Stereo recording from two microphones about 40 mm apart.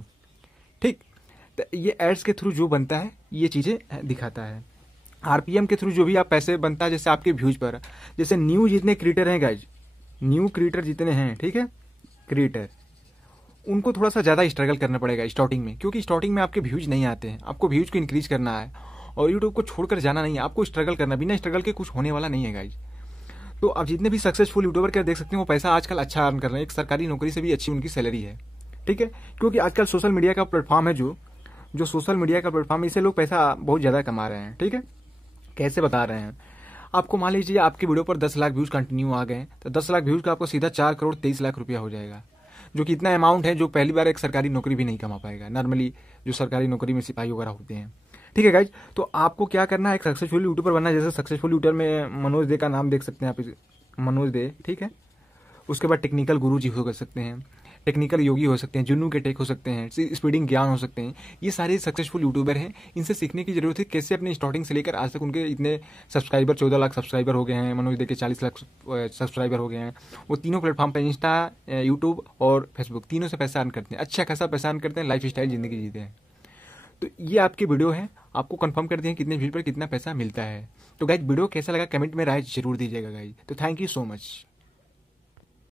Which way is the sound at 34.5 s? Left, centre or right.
Left.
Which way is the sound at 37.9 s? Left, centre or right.
Centre.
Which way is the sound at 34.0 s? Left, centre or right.
Left.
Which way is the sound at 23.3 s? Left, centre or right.
Left.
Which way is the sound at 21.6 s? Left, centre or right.
Centre.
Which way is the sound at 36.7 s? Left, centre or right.
Left.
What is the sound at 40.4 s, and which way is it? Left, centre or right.
Speech, centre.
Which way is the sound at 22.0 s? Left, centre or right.
Left.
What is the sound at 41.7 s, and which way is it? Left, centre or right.
A man's voice, centre.